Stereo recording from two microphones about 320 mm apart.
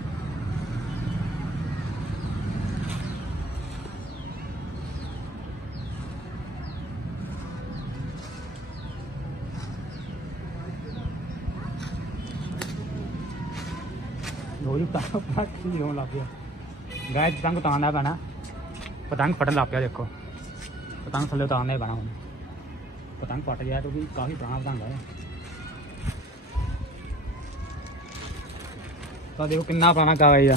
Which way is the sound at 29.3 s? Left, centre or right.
Centre.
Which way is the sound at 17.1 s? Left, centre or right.
Left.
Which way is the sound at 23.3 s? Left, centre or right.
Left.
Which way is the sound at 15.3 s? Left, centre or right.
Centre.